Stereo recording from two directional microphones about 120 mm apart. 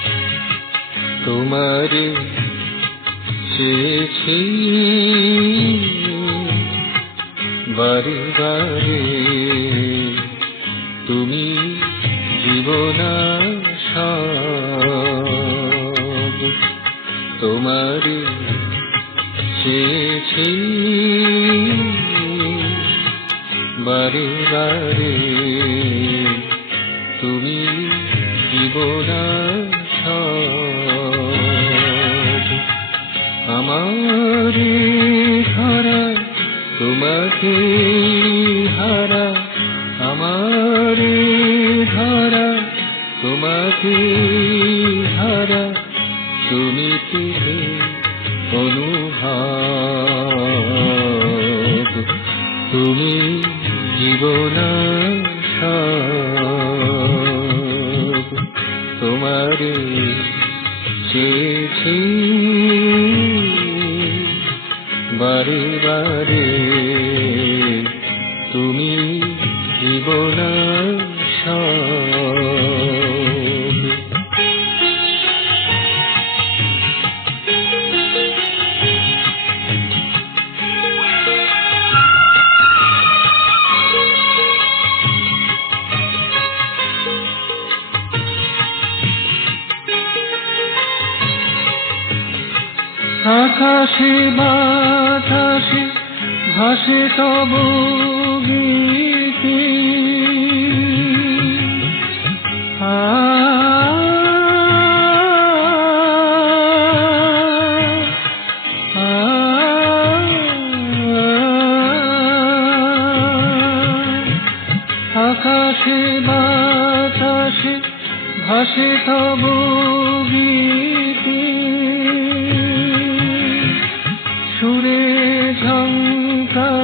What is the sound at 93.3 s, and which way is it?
Music, 30° left (ahead or behind).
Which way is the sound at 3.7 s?
40° left (ahead or behind).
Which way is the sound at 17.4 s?
40° left (ahead or behind).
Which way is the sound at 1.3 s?
35° left (ahead or behind).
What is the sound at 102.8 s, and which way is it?
Music, 30° left (ahead or behind).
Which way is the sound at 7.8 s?
30° left (ahead or behind).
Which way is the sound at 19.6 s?
35° left (ahead or behind).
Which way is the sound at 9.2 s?
30° left (ahead or behind).